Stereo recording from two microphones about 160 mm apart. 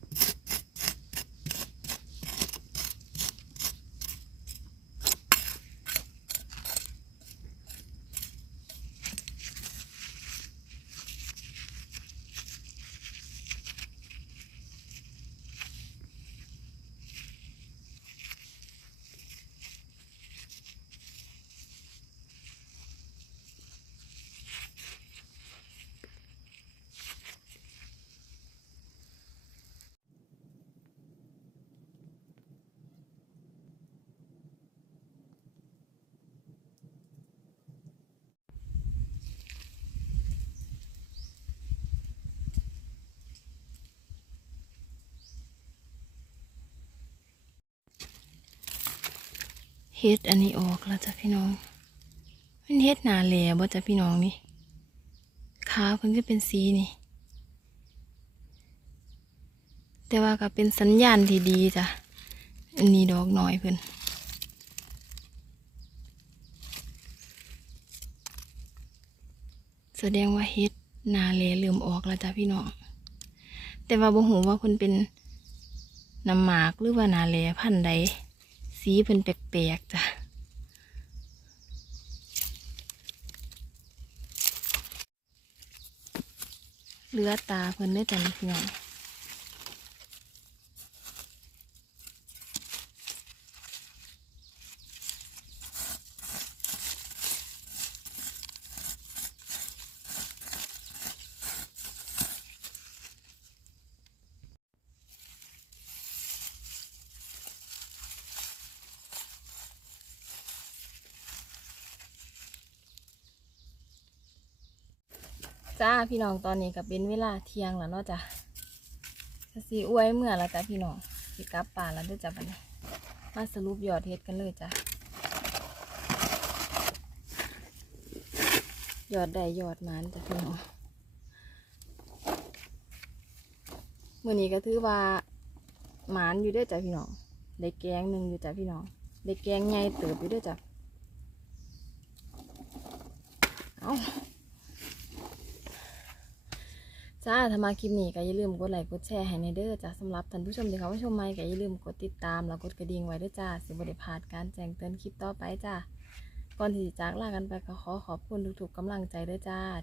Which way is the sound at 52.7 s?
10° left (ahead or behind).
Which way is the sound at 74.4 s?
15° right (ahead or behind).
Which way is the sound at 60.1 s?
10° left (ahead or behind).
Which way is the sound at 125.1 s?
20° right (ahead or behind).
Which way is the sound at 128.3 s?
10° left (ahead or behind).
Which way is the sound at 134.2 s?
20° left (ahead or behind).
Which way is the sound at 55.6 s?
10° left (ahead or behind).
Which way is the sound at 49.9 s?
5° left (ahead or behind).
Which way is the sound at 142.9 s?
15° right (ahead or behind).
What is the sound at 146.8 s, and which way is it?
A woman's voice, 10° left (ahead or behind).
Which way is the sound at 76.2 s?
5° left (ahead or behind).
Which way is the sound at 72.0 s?
Centre (ahead or behind).